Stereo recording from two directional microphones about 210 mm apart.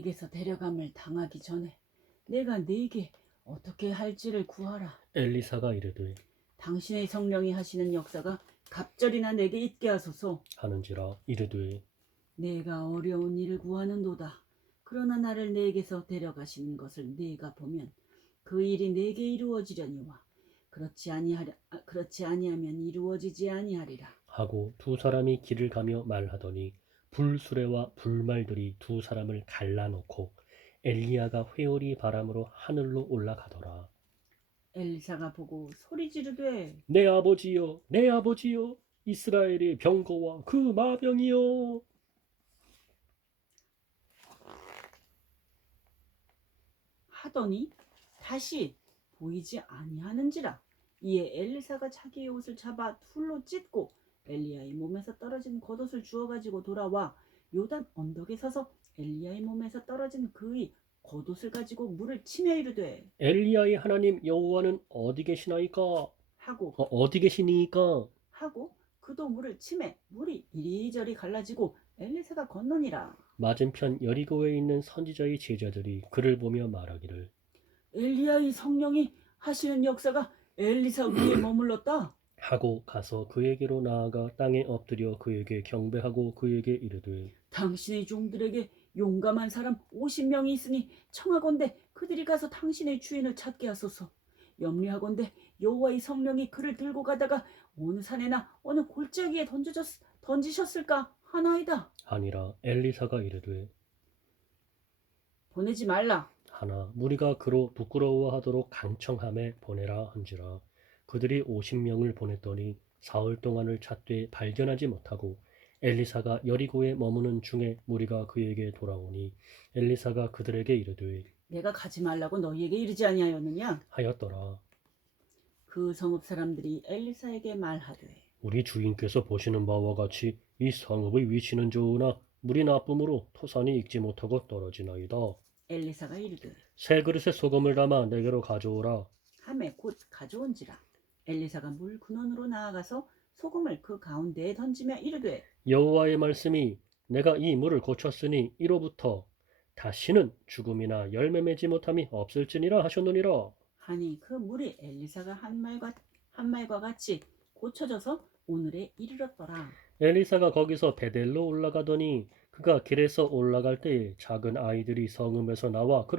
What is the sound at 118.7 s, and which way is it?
Speech, 40° right (ahead or behind).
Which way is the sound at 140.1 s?
20° left (ahead or behind).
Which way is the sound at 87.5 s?
20° left (ahead or behind).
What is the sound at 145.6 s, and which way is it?
Speech, 40° right (ahead or behind).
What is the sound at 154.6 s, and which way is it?
Speech, 20° left (ahead or behind).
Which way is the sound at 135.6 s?
20° left (ahead or behind).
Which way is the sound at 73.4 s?
40° right (ahead or behind).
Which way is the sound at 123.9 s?
40° right (ahead or behind).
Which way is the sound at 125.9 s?
20° left (ahead or behind).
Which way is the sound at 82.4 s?
40° right (ahead or behind).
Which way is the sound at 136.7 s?
40° right (ahead or behind).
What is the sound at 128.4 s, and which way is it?
Speech, 40° right (ahead or behind).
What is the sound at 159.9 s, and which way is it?
Speech, 40° right (ahead or behind).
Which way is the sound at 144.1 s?
20° left (ahead or behind).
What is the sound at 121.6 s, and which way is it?
Speech, 20° left (ahead or behind).